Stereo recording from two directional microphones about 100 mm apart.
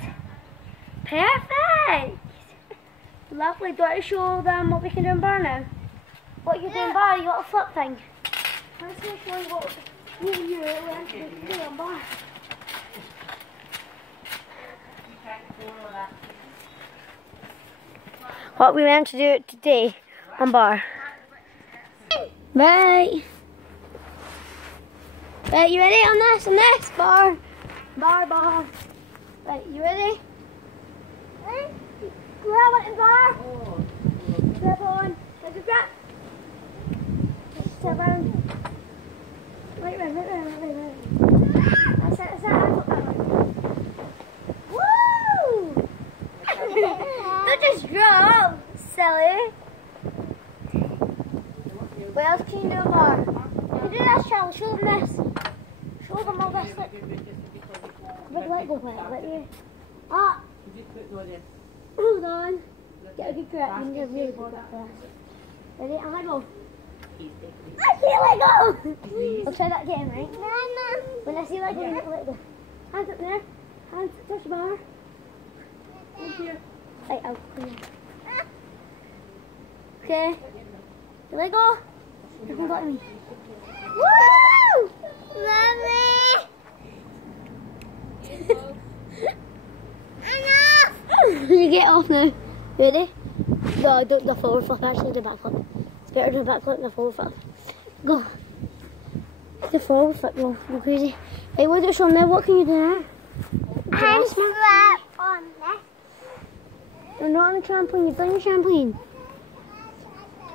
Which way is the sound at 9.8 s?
35° left (ahead or behind).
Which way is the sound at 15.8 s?
5° left (ahead or behind).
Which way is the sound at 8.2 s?
35° left (ahead or behind).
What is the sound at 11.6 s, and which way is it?
Speech, 15° left (ahead or behind).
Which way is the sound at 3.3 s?
5° left (ahead or behind).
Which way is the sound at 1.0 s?
5° left (ahead or behind).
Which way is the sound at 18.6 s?
20° right (ahead or behind).